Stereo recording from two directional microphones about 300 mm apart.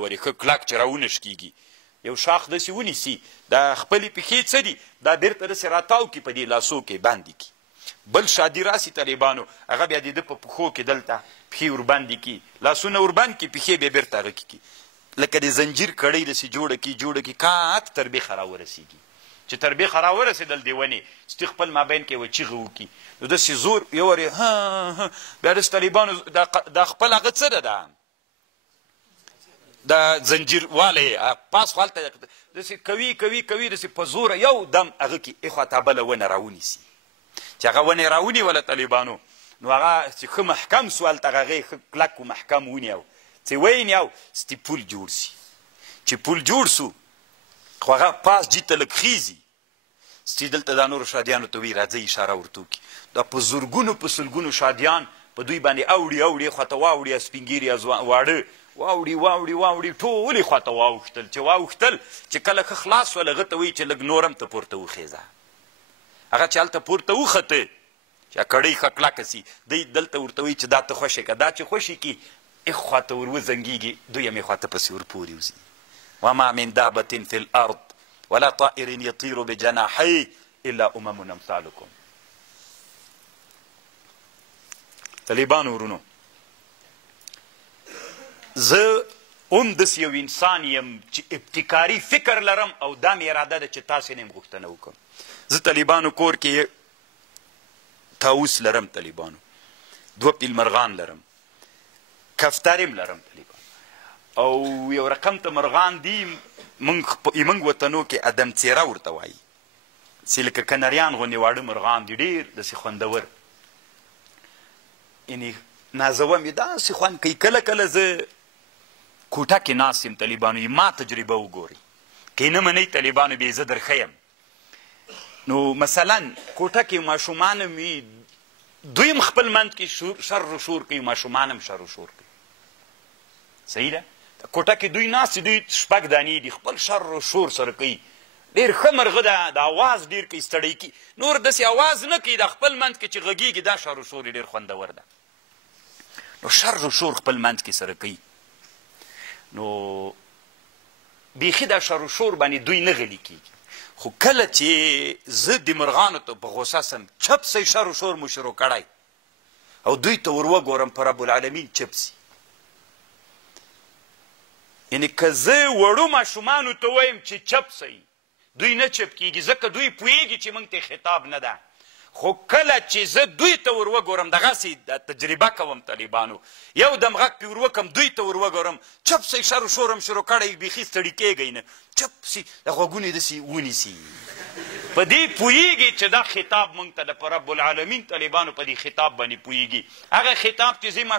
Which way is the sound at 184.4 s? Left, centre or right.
Centre.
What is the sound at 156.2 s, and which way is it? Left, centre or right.
Speech, right.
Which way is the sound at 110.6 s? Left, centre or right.
Centre.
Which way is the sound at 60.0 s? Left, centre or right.
Right.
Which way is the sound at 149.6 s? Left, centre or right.
Right.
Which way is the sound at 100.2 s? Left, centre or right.
Centre.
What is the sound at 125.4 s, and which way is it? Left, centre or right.
Speech, centre.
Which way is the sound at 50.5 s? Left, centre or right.
Centre.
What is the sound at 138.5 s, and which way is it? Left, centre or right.
Speech, centre.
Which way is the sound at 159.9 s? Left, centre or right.
Centre.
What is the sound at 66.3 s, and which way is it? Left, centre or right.
A man's voice, centre.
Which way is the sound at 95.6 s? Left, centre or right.
Centre.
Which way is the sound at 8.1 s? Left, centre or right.
Centre.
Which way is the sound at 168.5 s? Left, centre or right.
Centre.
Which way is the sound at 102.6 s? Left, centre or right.
Centre.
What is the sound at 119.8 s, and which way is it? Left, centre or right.
Speech, centre.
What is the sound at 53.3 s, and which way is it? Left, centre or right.
A man's voice, centre.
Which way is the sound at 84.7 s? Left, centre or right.
Centre.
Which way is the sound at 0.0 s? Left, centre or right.
Centre.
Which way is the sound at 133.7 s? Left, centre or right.
Centre.